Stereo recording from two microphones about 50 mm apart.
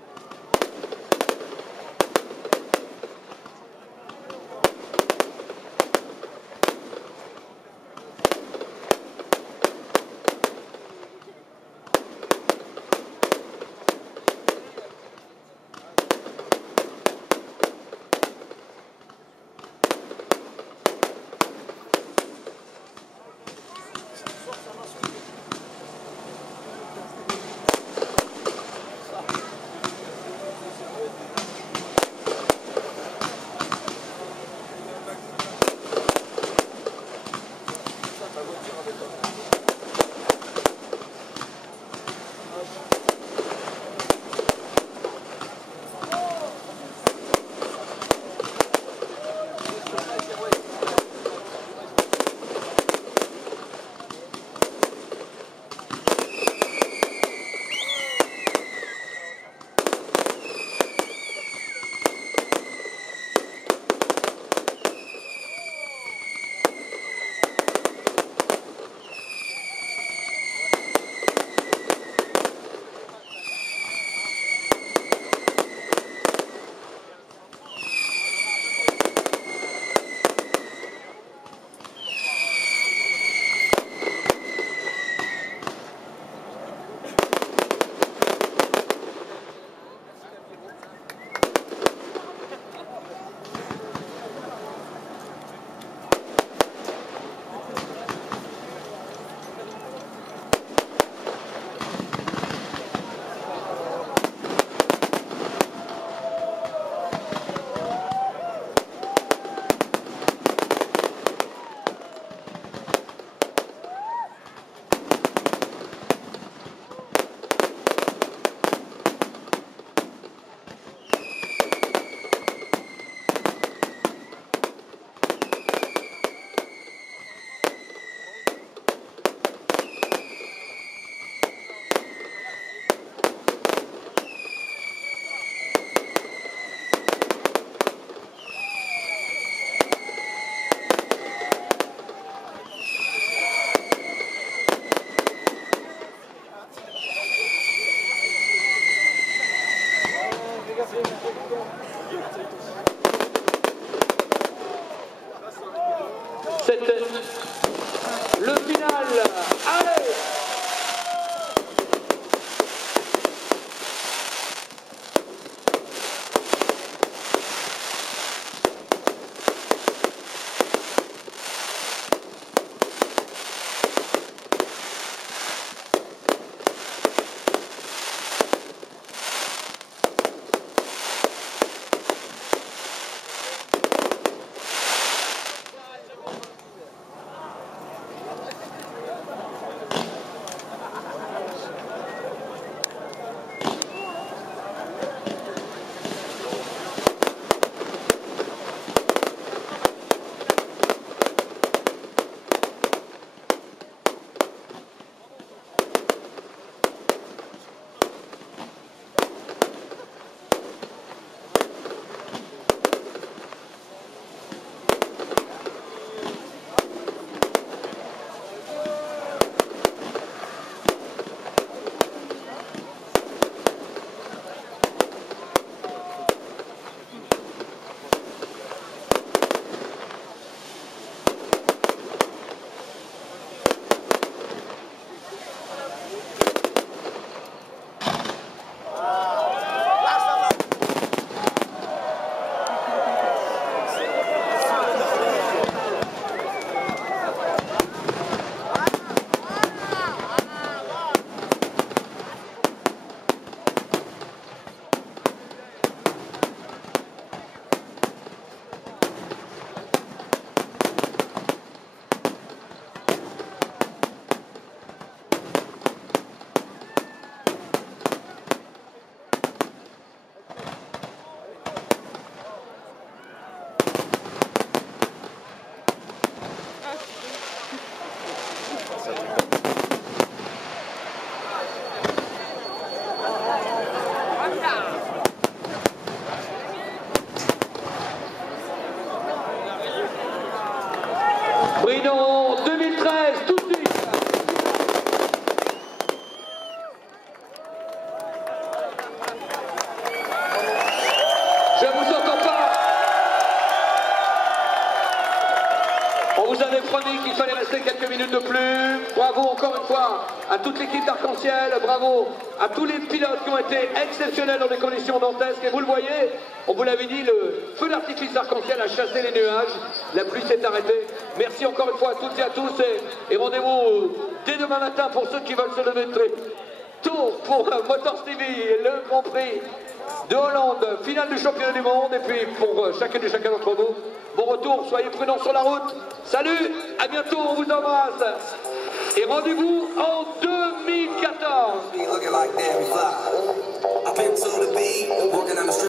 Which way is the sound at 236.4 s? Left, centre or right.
Centre.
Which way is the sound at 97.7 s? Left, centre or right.
Centre.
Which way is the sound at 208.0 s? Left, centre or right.
Centre.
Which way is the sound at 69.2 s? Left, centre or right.
Centre.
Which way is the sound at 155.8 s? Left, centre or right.
Centre.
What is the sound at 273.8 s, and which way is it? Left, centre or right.
Fireworks, centre.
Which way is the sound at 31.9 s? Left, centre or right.
Centre.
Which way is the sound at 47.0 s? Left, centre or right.
Centre.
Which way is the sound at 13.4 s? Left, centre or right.
Centre.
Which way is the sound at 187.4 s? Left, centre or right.
Centre.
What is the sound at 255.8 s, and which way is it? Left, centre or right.
Fireworks, centre.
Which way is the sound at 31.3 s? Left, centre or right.
Centre.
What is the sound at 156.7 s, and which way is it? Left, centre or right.
Fireworks, centre.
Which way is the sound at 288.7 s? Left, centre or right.
Centre.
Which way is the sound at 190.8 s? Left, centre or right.
Centre.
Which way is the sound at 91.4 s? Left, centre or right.
Centre.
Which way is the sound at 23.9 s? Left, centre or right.
Centre.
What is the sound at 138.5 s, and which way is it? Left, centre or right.
Fireworks, centre.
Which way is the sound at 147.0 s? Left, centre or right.
Centre.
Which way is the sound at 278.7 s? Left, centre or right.
Centre.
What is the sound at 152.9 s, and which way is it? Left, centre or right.
Fireworks, centre.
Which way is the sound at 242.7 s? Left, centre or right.
Centre.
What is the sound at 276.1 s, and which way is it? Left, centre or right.
Fireworks, centre.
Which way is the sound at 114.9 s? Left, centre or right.
Centre.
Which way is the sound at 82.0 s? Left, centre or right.
Centre.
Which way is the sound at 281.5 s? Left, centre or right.
Centre.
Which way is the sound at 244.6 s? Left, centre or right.
Centre.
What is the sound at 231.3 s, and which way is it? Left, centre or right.
Fireworks, centre.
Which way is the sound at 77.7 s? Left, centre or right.
Centre.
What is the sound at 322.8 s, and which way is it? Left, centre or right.
A man's voice, left.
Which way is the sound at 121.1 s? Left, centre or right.
Centre.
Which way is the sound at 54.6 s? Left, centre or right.
Centre.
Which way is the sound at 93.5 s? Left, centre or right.
Centre.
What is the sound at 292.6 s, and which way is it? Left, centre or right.
Music, left.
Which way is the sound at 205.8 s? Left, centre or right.
Centre.